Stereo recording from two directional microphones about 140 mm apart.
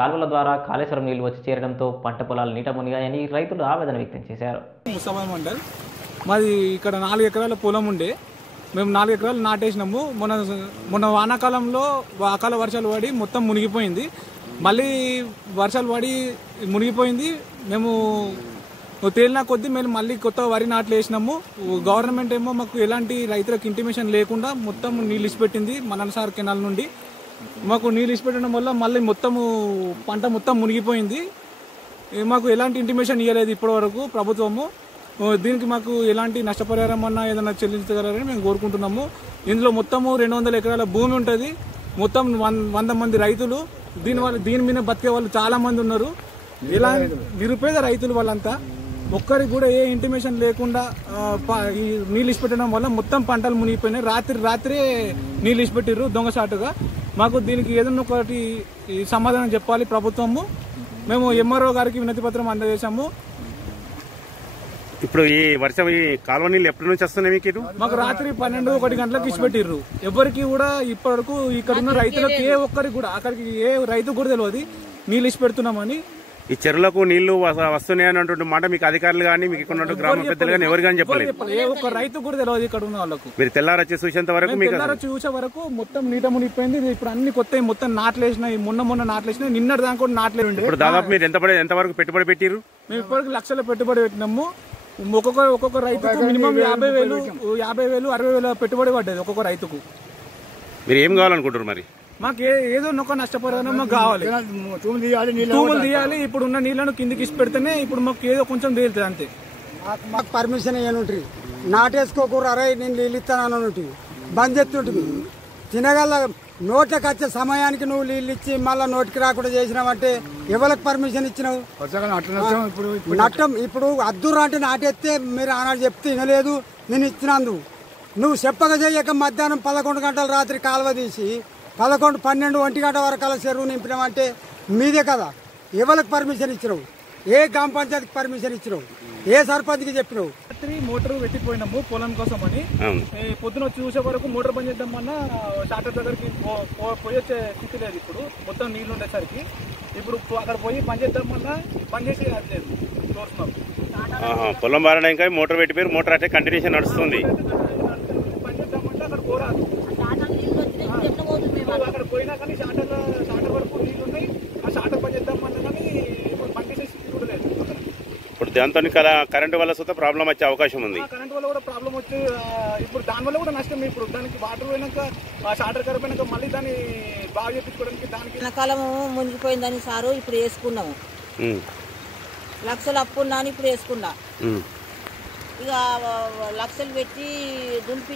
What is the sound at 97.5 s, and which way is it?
Speech, 15° left (ahead or behind).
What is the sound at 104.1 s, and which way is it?
A man's voice, 25° right (ahead or behind).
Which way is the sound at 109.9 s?
5° right (ahead or behind).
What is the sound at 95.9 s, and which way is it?
A man's voice, 30° right (ahead or behind).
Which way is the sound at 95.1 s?
10° left (ahead or behind).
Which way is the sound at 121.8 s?
25° right (ahead or behind).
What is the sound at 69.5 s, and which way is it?
Speech, 10° left (ahead or behind).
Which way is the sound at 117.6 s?
5° left (ahead or behind).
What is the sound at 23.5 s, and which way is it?
A man's voice, 5° left (ahead or behind).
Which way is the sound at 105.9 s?
15° left (ahead or behind).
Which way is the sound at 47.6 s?
10° left (ahead or behind).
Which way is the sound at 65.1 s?
15° right (ahead or behind).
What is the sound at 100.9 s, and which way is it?
Speech, 10° right (ahead or behind).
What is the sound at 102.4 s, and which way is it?
Speech, 15° left (ahead or behind).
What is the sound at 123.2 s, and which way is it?
Speech, centre (ahead or behind).